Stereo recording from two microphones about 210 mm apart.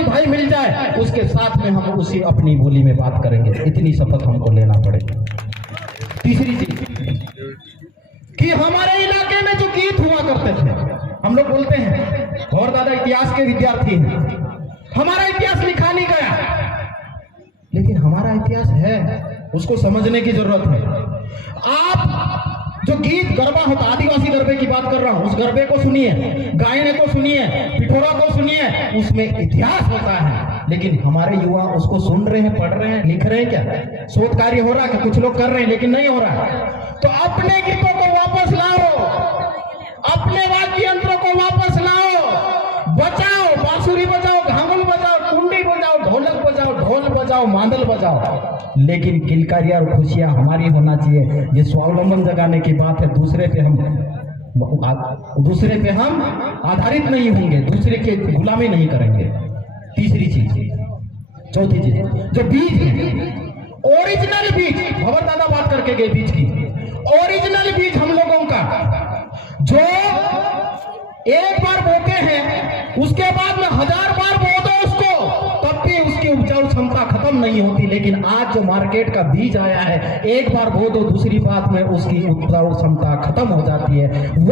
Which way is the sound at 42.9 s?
50° right (ahead or behind).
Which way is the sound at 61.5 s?
50° right (ahead or behind).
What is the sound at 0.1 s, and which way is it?
A man's voice, 50° right (ahead or behind).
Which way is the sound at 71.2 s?
50° right (ahead or behind).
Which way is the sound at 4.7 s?
50° left (ahead or behind).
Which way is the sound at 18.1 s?
50° right (ahead or behind).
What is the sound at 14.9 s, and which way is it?
A man's voice, 50° right (ahead or behind).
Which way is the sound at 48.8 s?
50° right (ahead or behind).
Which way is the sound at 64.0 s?
50° right (ahead or behind).